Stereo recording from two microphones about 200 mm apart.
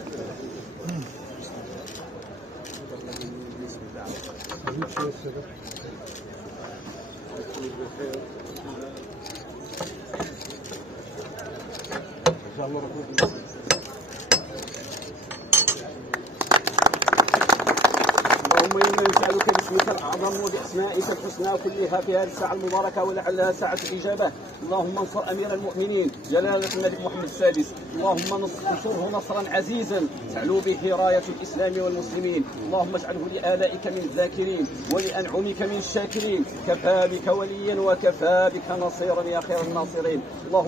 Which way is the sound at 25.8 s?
20° left (ahead or behind).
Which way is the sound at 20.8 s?
15° left (ahead or behind).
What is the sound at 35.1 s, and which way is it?
Speech, 15° left (ahead or behind).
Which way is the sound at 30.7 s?
20° left (ahead or behind).